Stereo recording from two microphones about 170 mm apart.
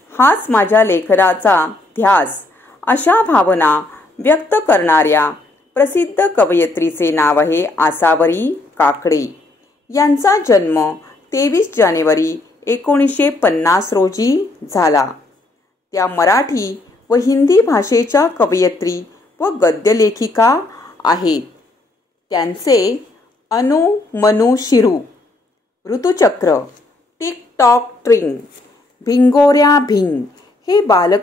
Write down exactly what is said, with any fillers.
हाच माझ्या लेखनाचा ध्यास अशा भावना व्यक्त करणाऱ्या प्रसिद्ध कवयित्रीचे नाव आहे आसावरी काकडे. यांचा जन्म तेवीस जानेवारी एकोणीसशे पन्नास रोजी झाला. त्या मराठी व हिंदी भाषेच्या कवयित्री व गद्यलेखिका आहेत. त्यांचे अनु मनु शिरू, ऋतुचक्र, टिक टॉक ट्रिंग, भिंगोऱ्या भिंग हे बालक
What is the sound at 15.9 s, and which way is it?
A woman's voice, 15° left (ahead or behind).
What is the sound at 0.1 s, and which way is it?
A woman's voice, 15° left (ahead or behind).